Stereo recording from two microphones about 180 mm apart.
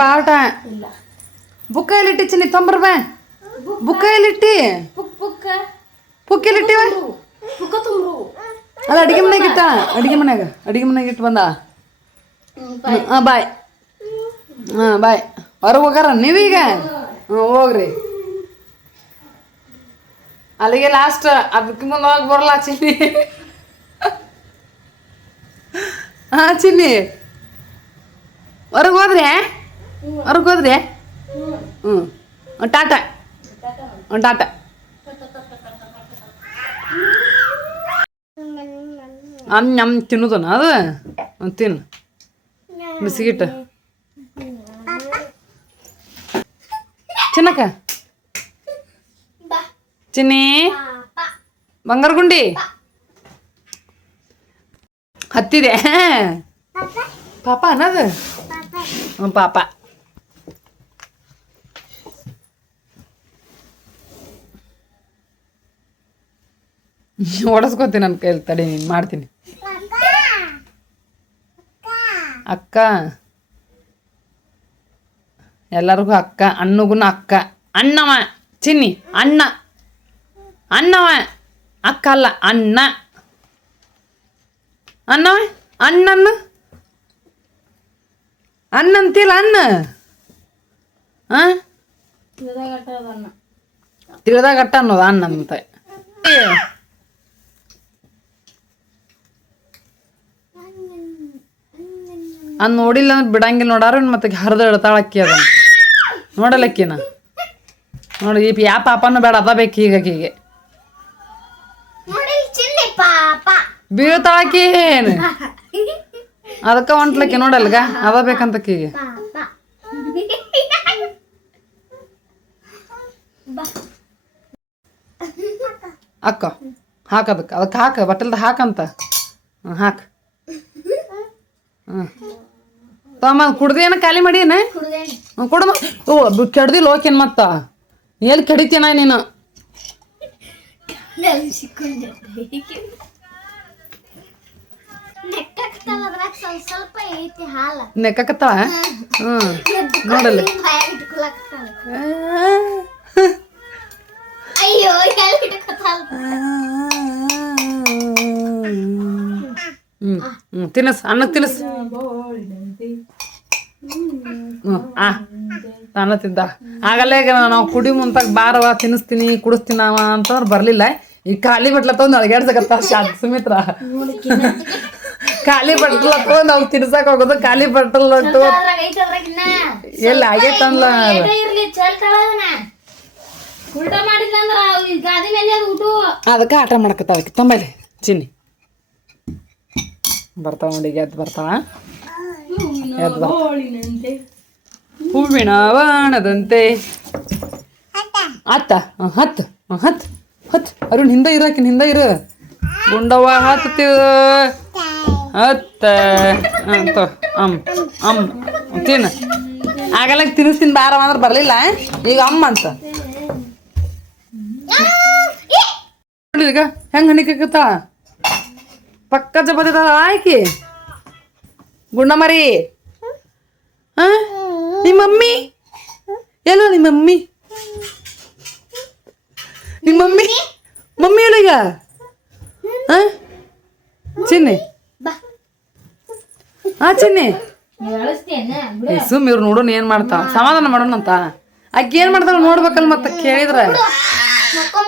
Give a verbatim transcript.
ಪಾಠ ಬುಕ್ಕಲ್ಲಿಟ್ಟಿನಿ ತೊಂಬರ್ಬ ಬುಕ್ಕಲ್ಲಿಟ್ಟಿ ಬುಕ್ಕಲ್ಲಿಟ್ಟಿವ ಅಲ್ಲ ಅಡಿಗೆ ಮನೆಗೆ ಇಟ್ಟ ಅಡಿಗೆ ಮನ್ಯಾಗ ಅಡಿಗೆ ಮನೆಗೆ ಇಟ್ಟು ಬಂದ ಹಾಂ ಬಾಯ್ ಹಾಂ ಬಾಯ್ ಹೊರಗೆ ಹೋಗಾರ ನೀವೀಗ ಹ್ಞೂ ಹೋಗ್ರಿ ಅಲ್ಲಿಗೆ ಲಾಸ್ಟ್ ಅದಕ್ಕೆ ಮುಂದೆ ಹೋಗಿ ಬರಲ್ಲ ಚಿನ್ನಿ ಹಾಂ ಚಿನ್ನಿ ಹೊರಗೆ ಹೋದ್ರೆ ಹೊರಗೆ ಹೋದ್ರೆ ಹ್ಞೂ ಟಾಟಾ ಟಾಟಾ ಅನ್ನ ನಮ್ಮ ತಿನ್ನೋದನ ಅದು ತಿನ್ನು ಬಿಸಿಗಿಟ್ಟು ಚಿನ್ನಕ್ಕ ಚಿನ್ನಿ ಬಂಗಾರ ಗುಂಡಿ ಹತ್ತಿದೆ ಪಾಪ ಅನ್ನೋದು ಹ್ಞೂ ಪಾಪ ಓಡಿಸ್ಕೊತೀನಿ ನನ್ನ ಕೈಯಲ್ಲಿ ತಡಿ ನೀನು ಮಾಡ್ತೀನಿ ಅಕ್ಕ ಎಲ್ಲರಿಗೂ ಅಕ್ಕ ಅಣ್ಣಗೂ ಅಕ್ಕ ಅಣ್ಣವ ಚಿನ್ನಿ ಅಣ್ಣ ಅಣ್ಣವ ಅಕ್ಕ ಅಲ್ಲ ಅಣ್ಣ ಅಣ್ಣವ ಅಣ್ಣನ ಅಣ್ಣ ಅಂತಿಲ್ಲ ಅಣ್ಣ ಹಾಂ ತಿಳಿದಾಗಟ್ಟ ಅನ್ನೋದು ಅಣ್ಣ ಅಂತ ಅದ್ ನೋಡಿಲ್ಲ ಅಂದ್ರೆ ಬಿಡಂಗಿಲ್ಲ ನೋಡಾರ ಮತ್ತೆ ಹರಿದು ಇಡ್ತಾಳ ಅಕ್ಕಿ ಅದನ್ನು ನೋಡಲ್ಲ ಅಕ್ಕಿನ ನೋಡಿ ಈ ಯಾ ಪಾಪನೂ ಬೇಡ ಅದ ಬೇಕು ಈಗ ಆಕಿಗೆ ಬೀಳ್ತಾಳಕ್ಕಿ ಏನು ಅದಕ್ಕೆ ಹೊಂಟ್ಲಕ್ಕಿ ನೋಡಲ್ಗ ಅದ ಬೇಕಂತ ಅಕ್ಕಿಗೆ ಅಕ್ಕ ಹಾಕದಕ್ಕೆ ಅದಕ್ಕೆ ಹಾಕ ಬಟ್ಟಲ್ದ ಹಾಕಂತ ಹ್ಞೂ ಹಾಕ ಹ್ಞೂ ತಮ್ಮ ಕುಡ್ದೇನ ಖಾಲಿ ಮಾಡೀನ ಹ್ಞೂ ಕೊಡಮ್ಮ ಓ ಕೆಡ್ದಿಲ್ಲ ಓಕೆನ್ ಮತ್ತ ಎಲ್ಲಿ ಕೆಡಿತೀನ ನೀನು ನೆಕ್ಕತ್ತವ ಹ್ಞೂ ನೋಡಲ್ಲ ಹ್ಞೂ ಹ್ಞೂ ತಿನ್ನಸ್ ಅನ್ನಕ್ಕೆ ತಿನ್ನಸ್ ಹ್ಞೂ ಆ ಅನ್ನ ತಿಂದ ಆಗಲ್ಲ ಈಗ ನಾವು ಕುಡಿ ಮುಂತಾಗ ಬಾರವ ತಿನ್ನಿಸ್ತೀನಿ ಕುಡಿಸ್ತೀನವ ಅಂತಂದ್ರೆ ಬರಲಿಲ್ಲ ಈಗ ಖಾಲಿ ಬಟ್ಲ ತೊಗೊಂಡು ಅಳಗಾಡ್ಸಕತ್ತ ಶಾಂತ ಸುಮಿತ್ರ ಖಾಲಿ ಬಟ್ಲ ತೊಗೊಂಡು ನಾವು ತಿನ್ಸಕ್ ಹೋಗೋದು ಖಾಲಿ ಬಟ್ಟಲ್ ಅಂತ ಎಲ್ಲ ಆಗೈತಂದ್ಲ ಅದಕ್ಕೆ ಆಟ ಮಾಡಕತ್ತಾವ ತಂಬಲ್ಲಿ ಚಿನ್ನಿ ಬರ್ತಾವ ನೋಡಿ ಎದ್ದು ಬರ್ತಾವ ಎದ್ದು ಬರ್ತಾವ ಹೂವಿನ ಬಾಣದಂತೆ ಅತ್ತ ಹತ್ತು ಹತ್ತು ಹತ್ತು ಅರುಣ್ ಹಿಂದೆ ಇರಾಕಿನ ಹಿಂದೆ ಇರು ಗುಂಡವ್ವ ಹತ್ತ ಹತ್ತ ಅಂತ ಅಮ್ ಅಮ್ ತಿನ್ನ ಆಗಲ್ಲ ತಿನ್ನಿಸ್ತೀನಿ ಬಾರ ಅಂದ್ರೆ ಬರಲಿಲ್ಲ ಈಗ ಅಮ್ಮ ಅಂತ ಈಗ ಹೆಂಗೆ ಹಣಿಕತ್ತ ಪಕ್ಕ ಜಬದ ಆಯ್ಕೆ ಗುಂಡ ಮರಿ ಹ ನಿಮ್ಮ ಮಮ್ಮಿ ಎಲ್ಲೋ ನಿಮ್ಮ ಮಮ್ಮಿ ನಿಮ್ಮ ಮಮ್ಮಿ ಮಮ್ಮಿ ಎಲ್ಲ ಈಗ ಹ ಚಿನ್ನಿ ಹಾ ಚಿನ್ನಿ ಸುಮ್ ಇವ್ರು ನೋಡೋಣ ಏನ್ ಮಾಡ್ತಾ ಸಮಾಧಾನ ಮಾಡೋಣ ಅಂತ ಆಕೆ ಏನ್ ಮಾಡ್ತಾಳ ನೋಡ್ಬೇಕಲ್ಲ ಮತ್ತ ಕೇಳಿದ್ರ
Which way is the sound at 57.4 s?
10° left (ahead or behind).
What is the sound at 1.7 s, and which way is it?
A woman's voice, 15° right (ahead or behind).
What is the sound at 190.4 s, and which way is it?
Speech, 10° left (ahead or behind).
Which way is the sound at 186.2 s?
30° left (ahead or behind).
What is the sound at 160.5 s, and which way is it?
A woman's voice, 5° left (ahead or behind).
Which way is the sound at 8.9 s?
10° right (ahead or behind).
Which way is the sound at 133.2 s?
Centre (ahead or behind).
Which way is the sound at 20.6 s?
5° right (ahead or behind).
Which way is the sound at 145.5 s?
25° left (ahead or behind).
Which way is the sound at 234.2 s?
5° right (ahead or behind).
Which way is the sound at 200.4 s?
25° left (ahead or behind).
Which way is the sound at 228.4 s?
5° left (ahead or behind).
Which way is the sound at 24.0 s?
5° right (ahead or behind).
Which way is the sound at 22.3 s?
5° right (ahead or behind).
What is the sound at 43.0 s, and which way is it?
Speech, centre (ahead or behind).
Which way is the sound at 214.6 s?
25° left (ahead or behind).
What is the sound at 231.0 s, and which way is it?
Speech, centre (ahead or behind).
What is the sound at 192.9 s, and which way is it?
Speech, 5° left (ahead or behind).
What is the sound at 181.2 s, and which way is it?
A child's voice, 40° left (ahead or behind).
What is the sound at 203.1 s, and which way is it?
Speech, centre (ahead or behind).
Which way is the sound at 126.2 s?
Centre (ahead or behind).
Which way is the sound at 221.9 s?
10° right (ahead or behind).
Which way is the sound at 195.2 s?
Centre (ahead or behind).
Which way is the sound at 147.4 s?
20° left (ahead or behind).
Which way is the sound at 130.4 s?
10° left (ahead or behind).